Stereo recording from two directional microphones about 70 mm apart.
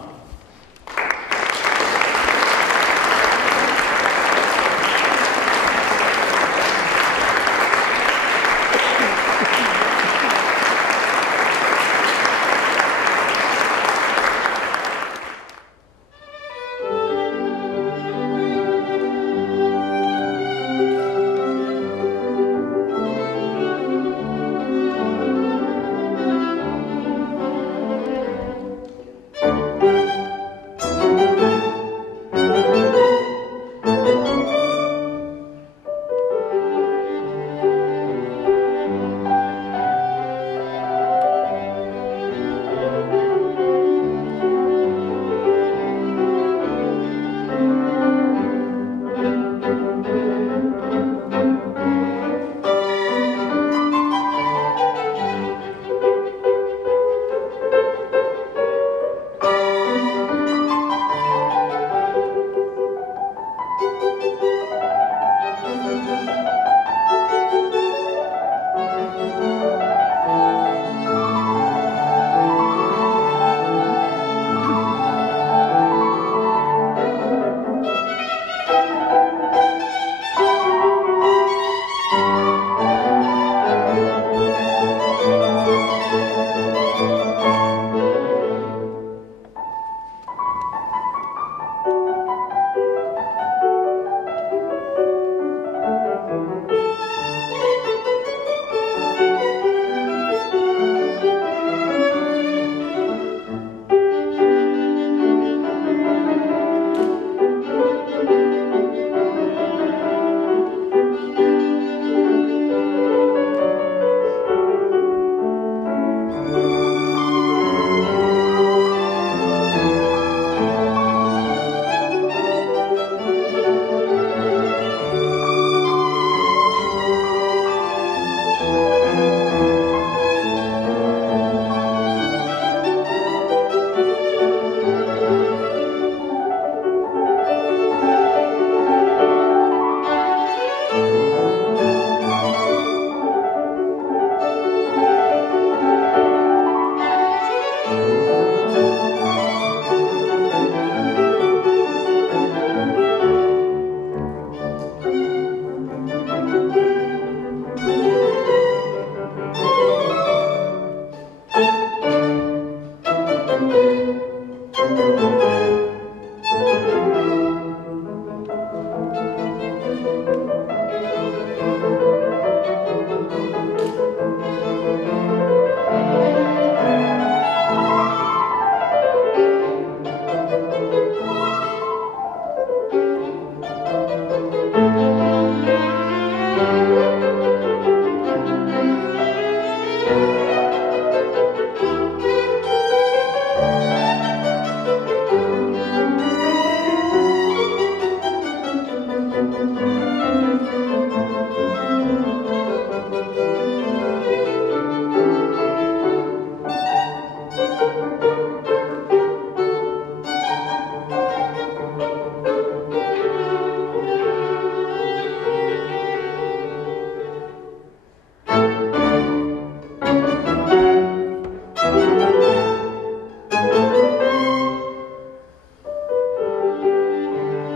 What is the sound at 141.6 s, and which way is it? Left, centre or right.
Violin, centre.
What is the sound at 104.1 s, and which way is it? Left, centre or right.
Music, centre.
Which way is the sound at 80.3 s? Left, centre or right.
Centre.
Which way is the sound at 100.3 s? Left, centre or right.
Centre.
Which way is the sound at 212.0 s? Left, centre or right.
Centre.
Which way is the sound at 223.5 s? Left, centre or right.
Centre.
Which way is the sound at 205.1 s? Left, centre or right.
Centre.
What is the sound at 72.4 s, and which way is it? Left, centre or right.
Music, centre.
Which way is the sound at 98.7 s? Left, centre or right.
Centre.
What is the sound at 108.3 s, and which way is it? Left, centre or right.
Music, centre.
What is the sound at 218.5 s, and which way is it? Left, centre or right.
Music, centre.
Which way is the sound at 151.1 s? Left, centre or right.
Centre.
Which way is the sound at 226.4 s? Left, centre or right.
Centre.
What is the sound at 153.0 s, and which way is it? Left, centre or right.
Music, centre.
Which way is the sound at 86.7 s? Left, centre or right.
Centre.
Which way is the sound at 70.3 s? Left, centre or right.
Centre.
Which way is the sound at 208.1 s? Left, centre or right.
Centre.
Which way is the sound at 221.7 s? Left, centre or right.
Centre.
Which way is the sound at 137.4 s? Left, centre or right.
Centre.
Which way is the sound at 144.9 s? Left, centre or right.
Centre.